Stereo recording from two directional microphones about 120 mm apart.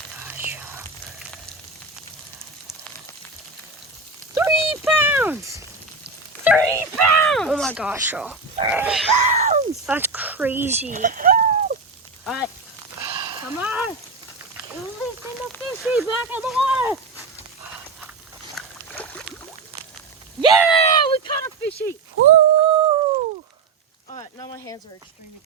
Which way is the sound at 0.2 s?
20° right (ahead or behind).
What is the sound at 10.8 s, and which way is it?
Speech, 90° right.